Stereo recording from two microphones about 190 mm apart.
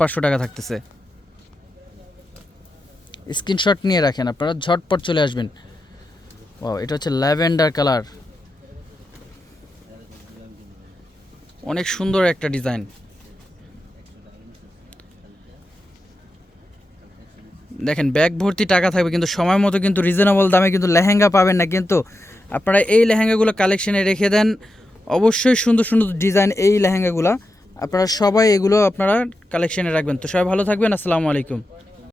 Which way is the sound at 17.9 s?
5° left (ahead or behind).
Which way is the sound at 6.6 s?
20° left (ahead or behind).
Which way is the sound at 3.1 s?
25° left (ahead or behind).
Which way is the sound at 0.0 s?
5° left (ahead or behind).